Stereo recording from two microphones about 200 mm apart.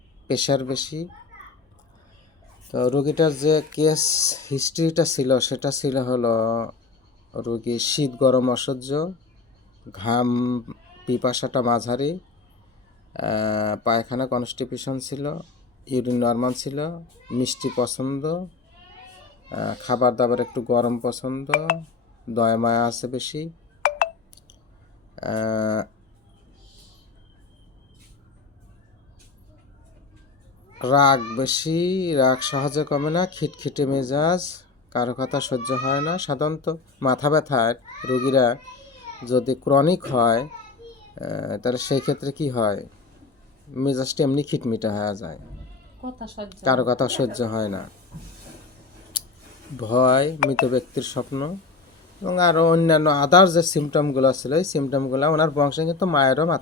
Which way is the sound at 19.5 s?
25° left (ahead or behind).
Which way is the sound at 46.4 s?
20° left (ahead or behind).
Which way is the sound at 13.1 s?
20° left (ahead or behind).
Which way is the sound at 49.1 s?
20° left (ahead or behind).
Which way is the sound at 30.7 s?
20° left (ahead or behind).